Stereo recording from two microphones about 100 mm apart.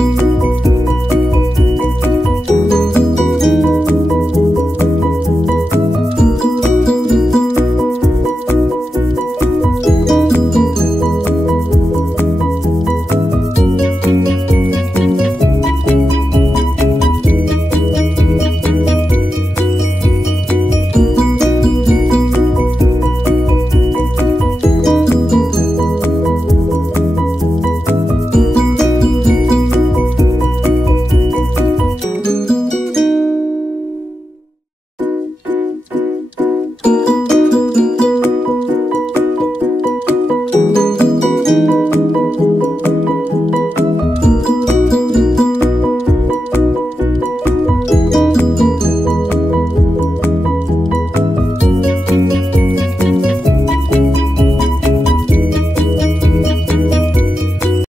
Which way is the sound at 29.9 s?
5° right (ahead or behind).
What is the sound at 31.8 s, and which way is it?
Music, 5° left (ahead or behind).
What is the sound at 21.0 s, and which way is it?
Music, centre (ahead or behind).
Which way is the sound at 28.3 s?
5° left (ahead or behind).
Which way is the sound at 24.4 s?
Centre (ahead or behind).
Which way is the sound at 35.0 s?
20° right (ahead or behind).